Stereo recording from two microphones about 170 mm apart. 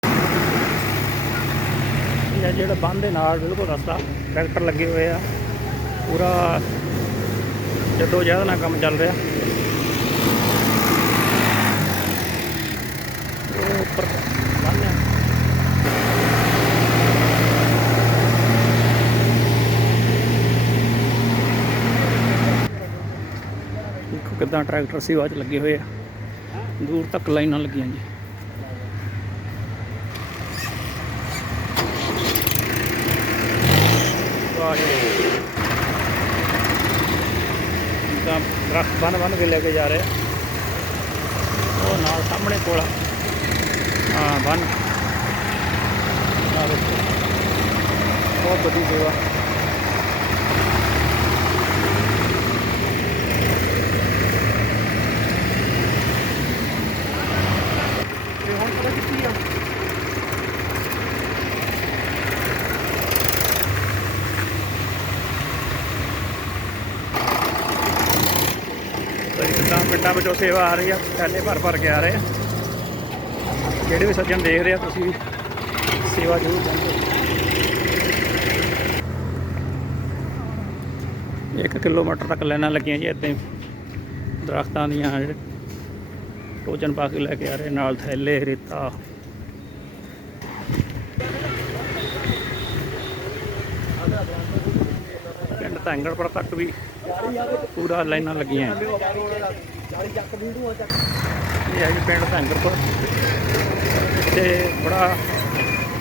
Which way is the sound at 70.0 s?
10° right (ahead or behind).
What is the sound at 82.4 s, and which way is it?
Speech, 5° right (ahead or behind).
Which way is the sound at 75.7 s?
10° left (ahead or behind).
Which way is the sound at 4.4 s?
15° right (ahead or behind).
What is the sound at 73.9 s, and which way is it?
Speech, centre (ahead or behind).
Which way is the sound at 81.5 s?
20° right (ahead or behind).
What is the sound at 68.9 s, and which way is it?
Vehicle, 50° left (ahead or behind).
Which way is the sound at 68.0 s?
25° left (ahead or behind).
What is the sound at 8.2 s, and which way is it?
Speech, 5° left (ahead or behind).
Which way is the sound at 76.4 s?
20° left (ahead or behind).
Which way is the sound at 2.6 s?
15° left (ahead or behind).